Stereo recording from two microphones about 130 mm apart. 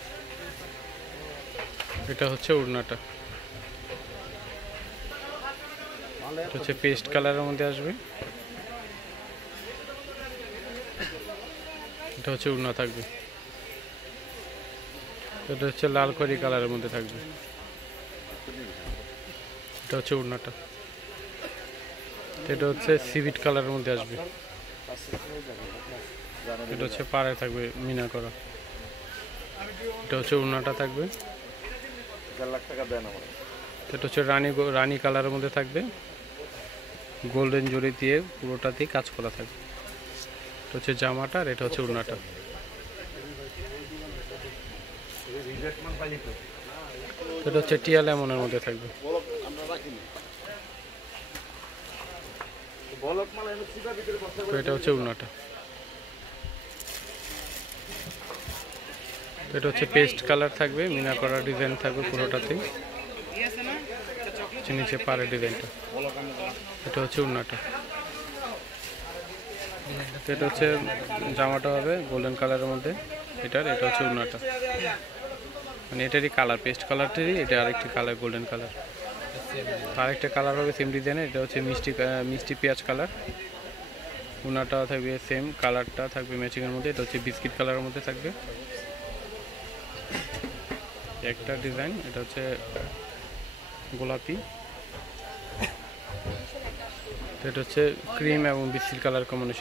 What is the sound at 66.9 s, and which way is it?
Speech, 5° right (ahead or behind).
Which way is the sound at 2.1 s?
5° right (ahead or behind).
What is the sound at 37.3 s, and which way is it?
Speech, 5° right (ahead or behind).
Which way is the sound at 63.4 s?
75° left (ahead or behind).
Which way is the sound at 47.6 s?
Centre (ahead or behind).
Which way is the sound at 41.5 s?
Centre (ahead or behind).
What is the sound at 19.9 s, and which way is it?
Speech, 5° right (ahead or behind).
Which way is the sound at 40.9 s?
5° right (ahead or behind).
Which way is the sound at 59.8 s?
Centre (ahead or behind).